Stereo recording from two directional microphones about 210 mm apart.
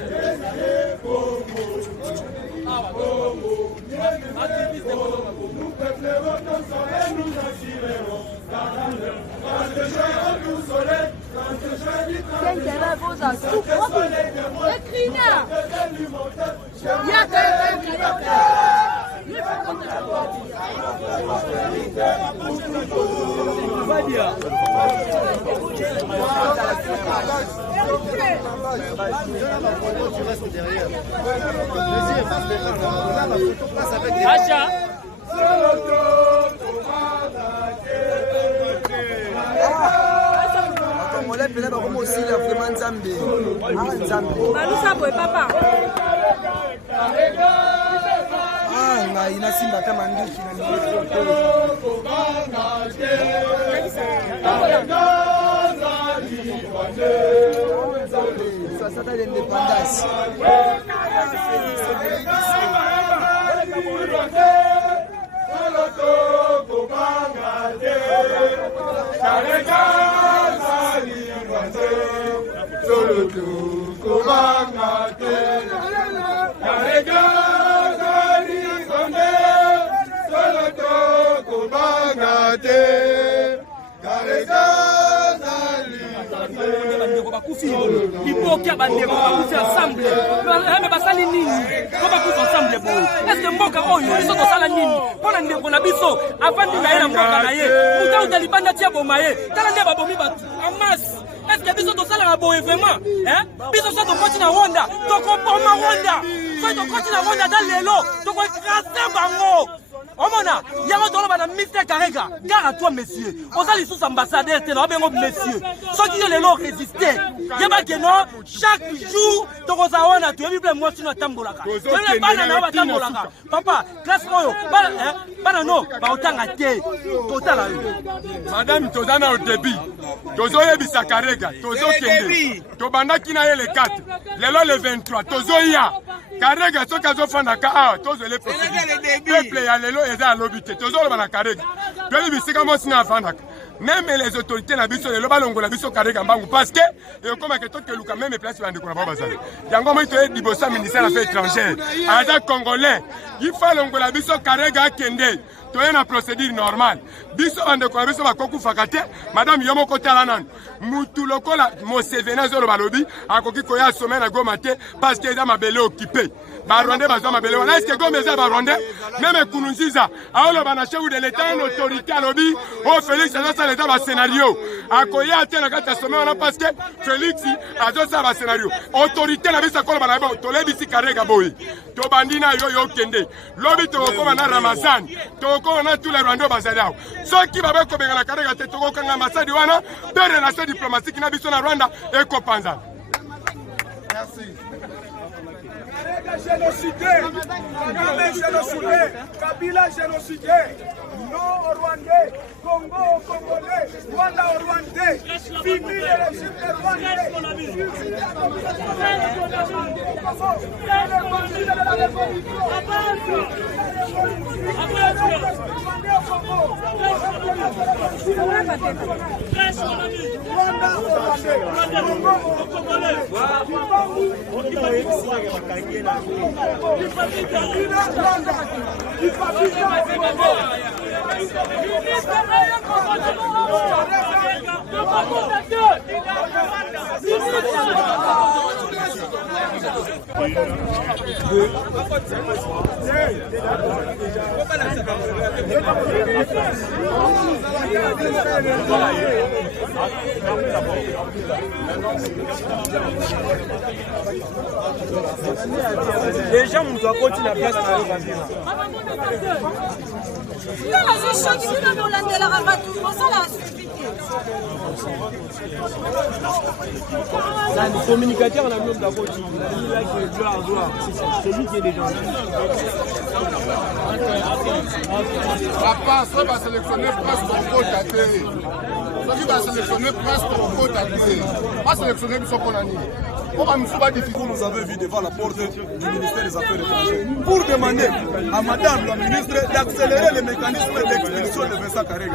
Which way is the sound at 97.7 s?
15° right (ahead or behind).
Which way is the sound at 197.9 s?
15° left (ahead or behind).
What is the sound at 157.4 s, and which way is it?
Speech, centre (ahead or behind).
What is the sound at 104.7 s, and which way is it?
Speech, centre (ahead or behind).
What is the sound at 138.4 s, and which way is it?
Speech, 50° right (ahead or behind).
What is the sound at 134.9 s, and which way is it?
Speech, centre (ahead or behind).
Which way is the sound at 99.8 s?
15° left (ahead or behind).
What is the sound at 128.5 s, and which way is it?
Speech, 15° left (ahead or behind).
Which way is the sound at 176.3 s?
Centre (ahead or behind).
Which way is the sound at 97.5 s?
Centre (ahead or behind).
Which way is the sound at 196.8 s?
50° right (ahead or behind).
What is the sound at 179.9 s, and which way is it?
A man's voice, centre (ahead or behind).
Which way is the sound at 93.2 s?
Centre (ahead or behind).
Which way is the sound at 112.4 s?
5° right (ahead or behind).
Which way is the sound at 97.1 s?
15° right (ahead or behind).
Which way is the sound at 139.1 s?
Centre (ahead or behind).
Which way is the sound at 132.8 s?
Centre (ahead or behind).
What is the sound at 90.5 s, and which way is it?
Speech, 20° left (ahead or behind).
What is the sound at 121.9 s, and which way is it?
A man's voice, 5° right (ahead or behind).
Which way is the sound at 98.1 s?
Centre (ahead or behind).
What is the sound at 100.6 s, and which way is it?
A man's voice, 40° left (ahead or behind).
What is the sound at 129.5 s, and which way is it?
A man's voice, centre (ahead or behind).